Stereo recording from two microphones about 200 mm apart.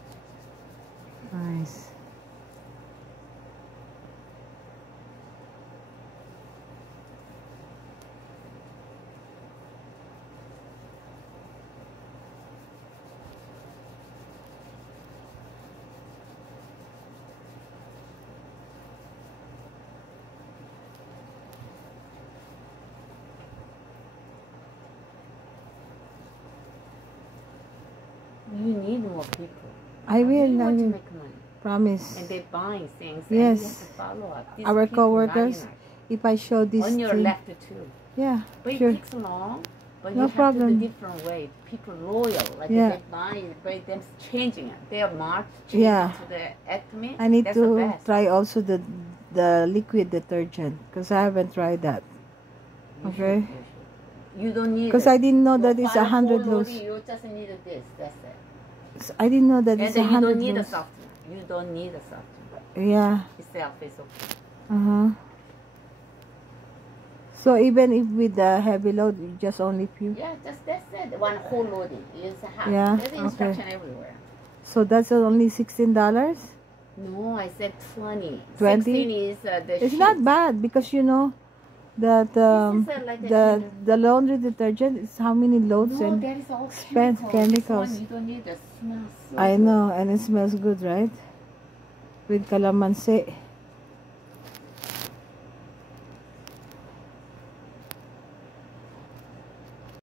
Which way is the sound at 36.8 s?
20° left (ahead or behind).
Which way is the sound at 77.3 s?
15° left (ahead or behind).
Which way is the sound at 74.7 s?
10° right (ahead or behind).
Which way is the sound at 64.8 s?
10° right (ahead or behind).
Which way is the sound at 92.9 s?
20° left (ahead or behind).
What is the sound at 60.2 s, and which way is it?
A woman's voice, 15° left (ahead or behind).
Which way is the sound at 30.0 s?
15° right (ahead or behind).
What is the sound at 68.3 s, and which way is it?
Speech, 10° right (ahead or behind).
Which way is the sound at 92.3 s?
5° left (ahead or behind).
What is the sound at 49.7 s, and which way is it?
A woman's voice, 15° left (ahead or behind).